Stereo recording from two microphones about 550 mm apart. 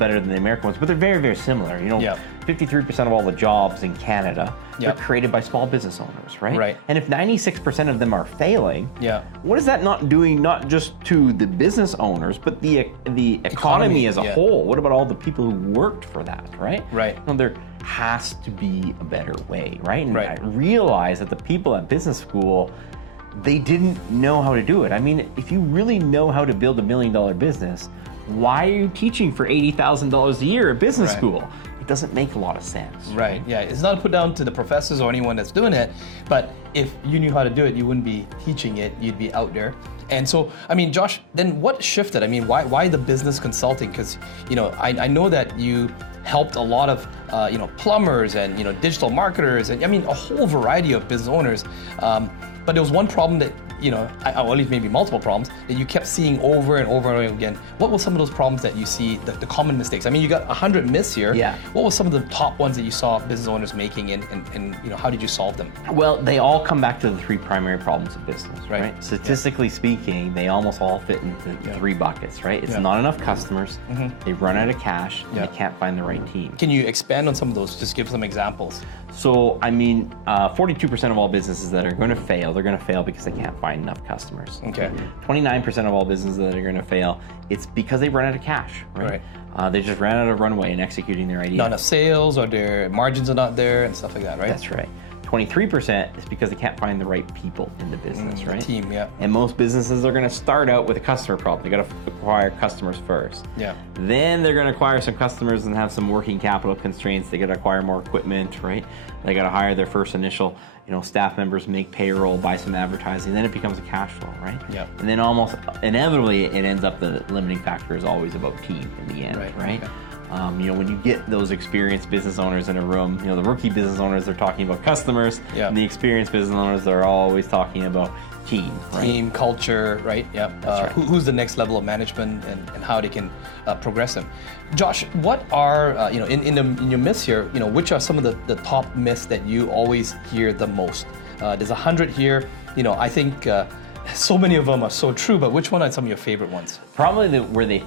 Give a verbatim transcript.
better than the American ones, but they're very, very similar. You know, yep. fifty-three percent of all the jobs in Canada yep. are created by small business owners, right? Right. And if ninety-six percent of them are failing, yeah. what is that not doing, not just to the business owners, but the the economy, economy as a yeah. whole? What about all the people who worked for that, right? Right. You know, there has to be a better way, right? And right. I realize that the people at business school, they didn't know how to do it. I mean, if you really know how to build a million dollar business, why are you teaching for eighty thousand dollars a year at business right. school? It doesn't make a lot of sense. Right, yeah. It's not put down to the professors or anyone that's doing it, but if you knew how to do it, you wouldn't be teaching it, you'd be out there. And so, I mean, Josh, then what shifted? I mean, why why the business consulting? Because, you know, I, I know that you helped a lot of, uh, you know, plumbers and, you know, digital marketers and, I mean, a whole variety of business owners. Um, but there was one problem that, you know, or at least maybe multiple problems that you kept seeing over and over and over again. What were some of those problems that you see, the, the common mistakes? I mean, you got one hundred myths here. Yeah. What were some of the top ones that you saw business owners making, and, and, and you know, how did you solve them? Well, they all come back to the three primary problems of business, right? right? Statistically yeah. speaking, they almost all fit into yeah. three buckets, right? It's yeah. not enough customers, mm-hmm. they run out of cash, and yeah. they can't find the right team. Can you expand on some of those? Just give some examples. So, I mean, uh, forty-two percent of all businesses that are going to fail, they're going to fail because they can't find enough customers. Okay. twenty-nine percent of all businesses that are going to fail, it's because they run out of cash, right? right. Uh, they just ran out of runway in executing their idea. Not enough sales, or their margins are not there, and stuff like that, right? That's right. twenty-three percent is because they can't find the right people in the business, mm, right? The team, yeah. And most businesses are going to start out with a customer problem. They got to acquire customers first. Yeah. Then they're going to acquire some customers and have some working capital constraints. They got to acquire more equipment, right? They got to hire their first initial, you know, staff members, make payroll, buy some advertising. Then it becomes a cash flow, right? Yeah. And then almost inevitably, it ends up the limiting factor is always about team in the end, right? right? Okay. Um, you know, when you get those experienced business owners in a room, you know, the rookie business owners, they're talking about customers, yep. and the experienced business owners, they're always talking about team, right? Team, culture, right? Yeah. Uh, right. Who, who's the next level of management, and, and how they can uh, progress them. Josh, what are, uh, you know, in, in, the, in your myths here, you know, which are some of the, the top myths that you always hear the most? Uh, there's a hundred here, you know, I think, uh, so many of them are so true, but which one are some of your favorite ones? Probably the, where they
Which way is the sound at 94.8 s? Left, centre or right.
Right.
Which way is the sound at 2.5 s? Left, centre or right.
Right.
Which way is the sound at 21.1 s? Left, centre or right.
Right.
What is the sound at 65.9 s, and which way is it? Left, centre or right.
Speech, right.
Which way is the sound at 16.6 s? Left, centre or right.
Right.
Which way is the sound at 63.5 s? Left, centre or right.
Left.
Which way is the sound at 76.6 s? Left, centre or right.
Left.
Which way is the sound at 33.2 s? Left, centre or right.
Left.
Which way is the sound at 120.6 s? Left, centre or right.
Right.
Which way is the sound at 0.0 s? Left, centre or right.
Right.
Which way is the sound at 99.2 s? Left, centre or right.
Right.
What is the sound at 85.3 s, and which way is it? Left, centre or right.
Speech, right.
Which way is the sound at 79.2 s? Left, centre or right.
Right.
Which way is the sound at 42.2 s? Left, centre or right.
Left.